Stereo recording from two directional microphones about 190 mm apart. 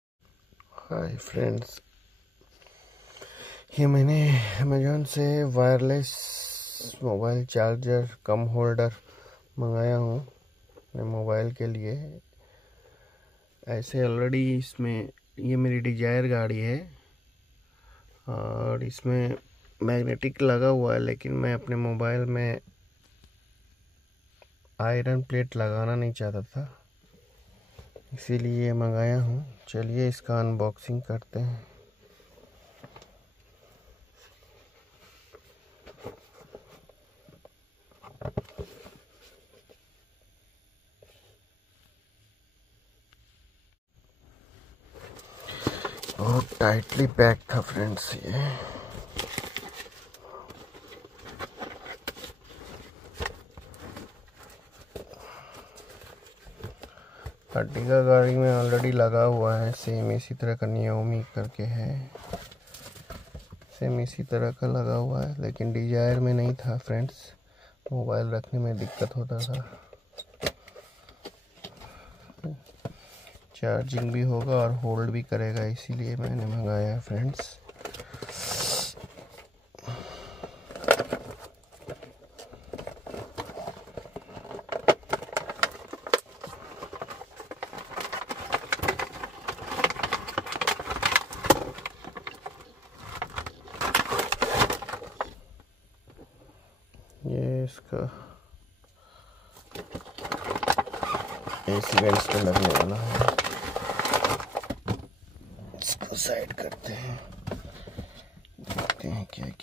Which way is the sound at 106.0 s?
50° right (ahead or behind).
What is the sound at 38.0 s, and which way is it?
Patter, 10° right (ahead or behind).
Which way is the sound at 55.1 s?
5° right (ahead or behind).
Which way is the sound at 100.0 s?
Centre (ahead or behind).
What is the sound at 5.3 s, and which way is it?
Speech, 10° right (ahead or behind).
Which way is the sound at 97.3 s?
5° right (ahead or behind).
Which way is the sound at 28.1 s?
5° left (ahead or behind).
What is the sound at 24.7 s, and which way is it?
Speech, 5° left (ahead or behind).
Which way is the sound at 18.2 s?
5° left (ahead or behind).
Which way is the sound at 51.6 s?
20° right (ahead or behind).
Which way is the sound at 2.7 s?
15° right (ahead or behind).